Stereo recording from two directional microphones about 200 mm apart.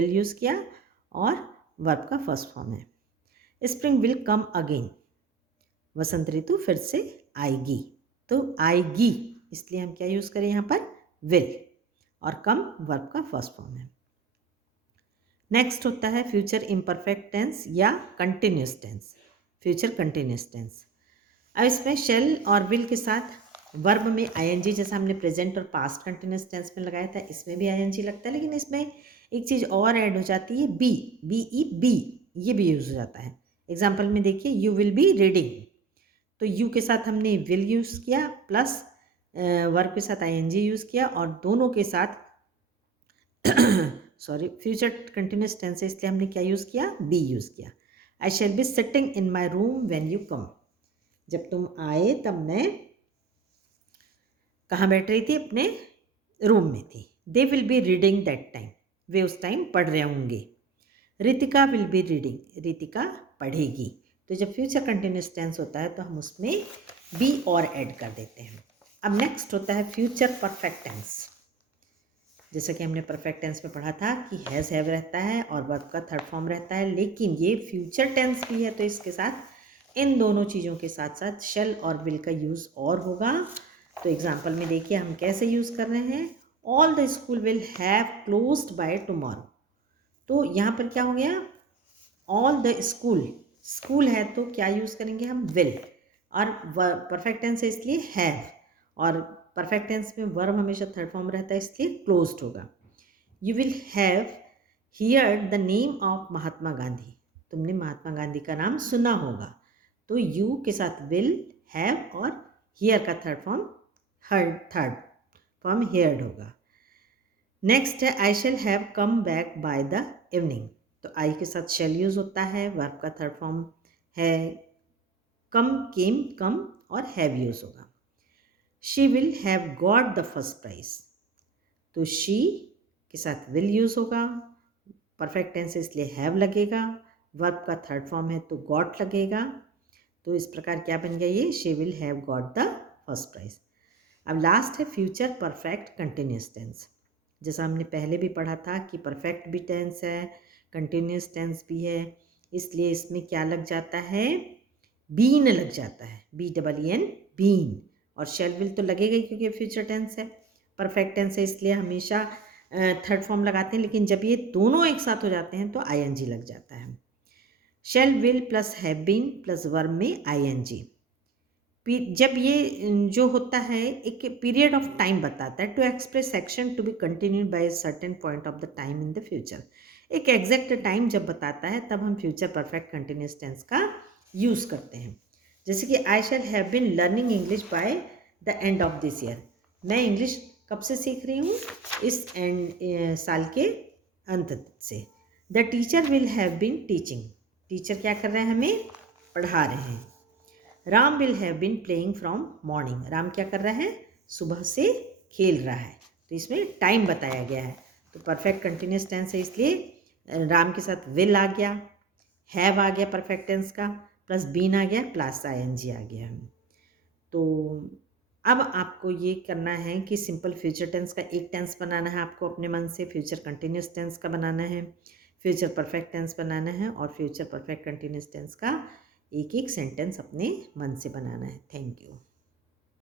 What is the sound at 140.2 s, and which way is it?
Speech, 45° right (ahead or behind).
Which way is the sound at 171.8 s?
50° right (ahead or behind).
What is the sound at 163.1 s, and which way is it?
Speech, 45° right (ahead or behind).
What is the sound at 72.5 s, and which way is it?
Speech, 45° right (ahead or behind).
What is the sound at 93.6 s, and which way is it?
Speech, 45° right (ahead or behind).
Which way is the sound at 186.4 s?
45° right (ahead or behind).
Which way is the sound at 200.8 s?
45° right (ahead or behind).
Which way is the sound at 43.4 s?
50° right (ahead or behind).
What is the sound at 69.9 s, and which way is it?
Speech, 40° right (ahead or behind).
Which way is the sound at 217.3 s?
45° right (ahead or behind).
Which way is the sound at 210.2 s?
45° right (ahead or behind).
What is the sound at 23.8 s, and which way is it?
A woman's voice, 45° right (ahead or behind).